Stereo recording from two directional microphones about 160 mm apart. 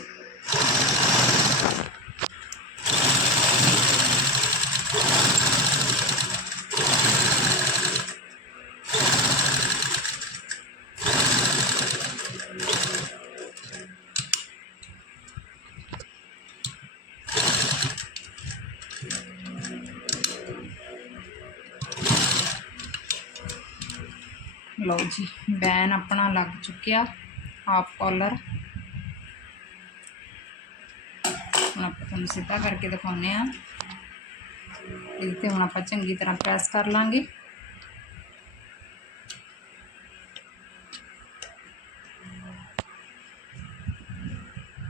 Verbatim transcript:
लो जी ban अपना लग चुकिया हाफ कॉलर। हम आप सीधा करके दिखाने इतने हम आप चंगी तरह प्रेस कर लांगे।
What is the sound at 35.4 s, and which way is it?
A woman's voice, 35° left (ahead or behind).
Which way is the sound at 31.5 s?
30° left (ahead or behind).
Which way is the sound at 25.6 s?
40° left (ahead or behind).